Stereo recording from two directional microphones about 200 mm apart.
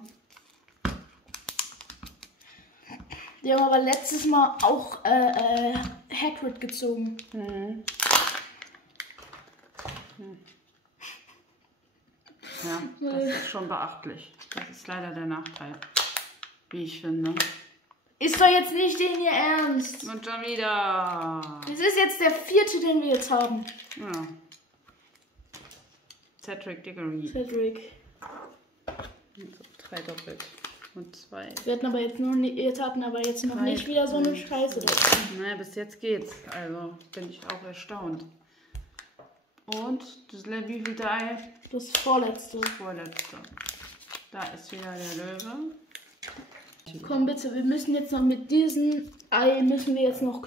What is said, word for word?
Die haben aber letztes Mal auch äh, äh, Hagrid gezogen. Hm. Hm. Ja, das ist schon beachtlich. Das ist leider der Nachteil, wie ich finde. Ist doch jetzt nicht den hier ernst. Und schon wieder. Das ist jetzt der vierte, den wir jetzt haben. Ja. Cedric Diggory. Cedric. Drei doppelt. Und zwei. Wir hatten aber jetzt nur jetzt hatten aber jetzt noch drei, nicht wieder so eine Scheiße. Naja, bis jetzt geht's. Also bin ich auch erstaunt. Und das wievielte Ei? Das vorletzte. Das vorletzte. Da ist wieder der Löwe. Komm bitte, wir müssen jetzt noch mit diesem Ei müssen wir jetzt noch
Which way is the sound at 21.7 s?
40° left (ahead or behind).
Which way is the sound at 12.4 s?
60° left (ahead or behind).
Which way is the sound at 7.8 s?
5° left (ahead or behind).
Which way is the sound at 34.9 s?
10° left (ahead or behind).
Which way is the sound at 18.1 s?
40° left (ahead or behind).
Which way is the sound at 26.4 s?
5° right (ahead or behind).